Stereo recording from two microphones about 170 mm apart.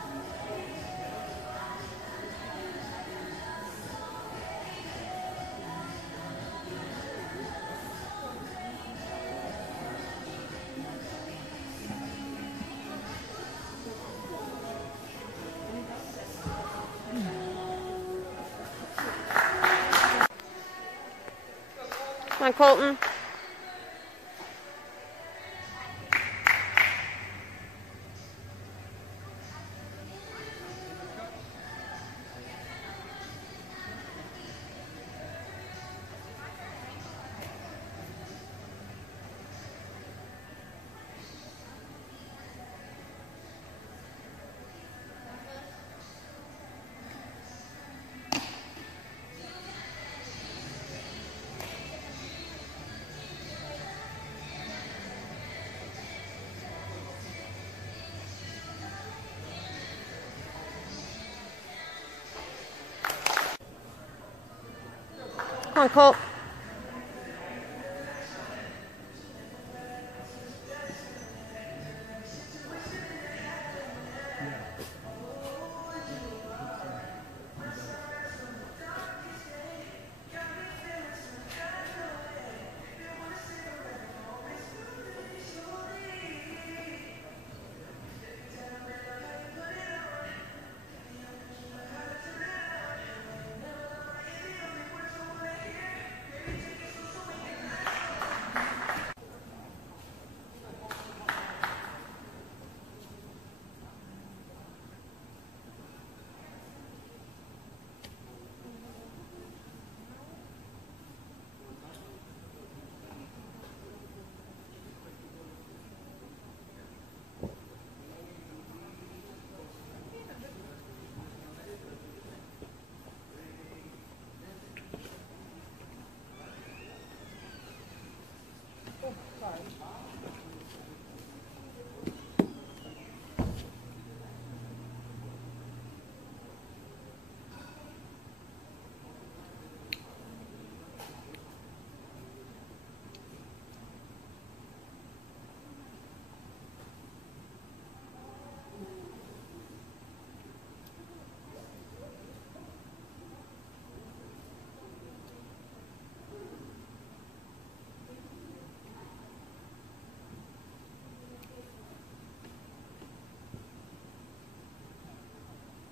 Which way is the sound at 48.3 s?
25° left (ahead or behind).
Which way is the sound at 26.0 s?
10° left (ahead or behind).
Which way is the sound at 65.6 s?
10° left (ahead or behind).